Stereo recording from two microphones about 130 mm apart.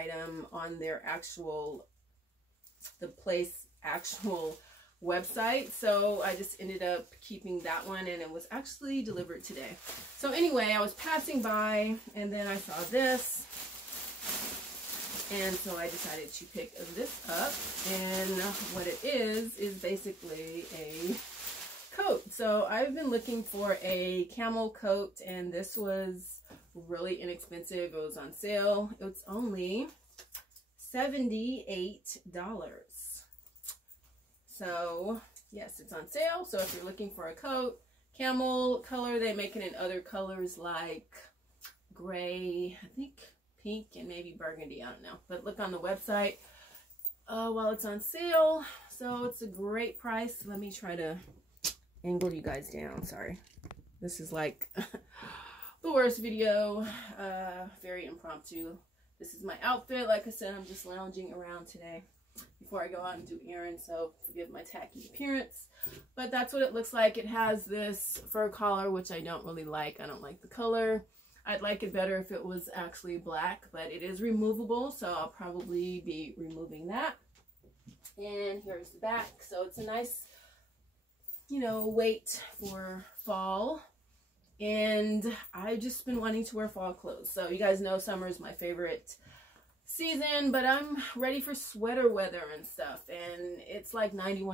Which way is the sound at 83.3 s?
10° left (ahead or behind).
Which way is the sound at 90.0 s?
15° left (ahead or behind).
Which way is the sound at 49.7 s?
10° left (ahead or behind).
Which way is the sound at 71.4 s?
20° left (ahead or behind).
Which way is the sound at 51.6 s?
Centre (ahead or behind).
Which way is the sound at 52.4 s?
Centre (ahead or behind).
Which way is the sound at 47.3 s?
15° left (ahead or behind).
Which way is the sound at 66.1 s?
15° left (ahead or behind).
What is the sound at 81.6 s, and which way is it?
A woman's voice, 20° left (ahead or behind).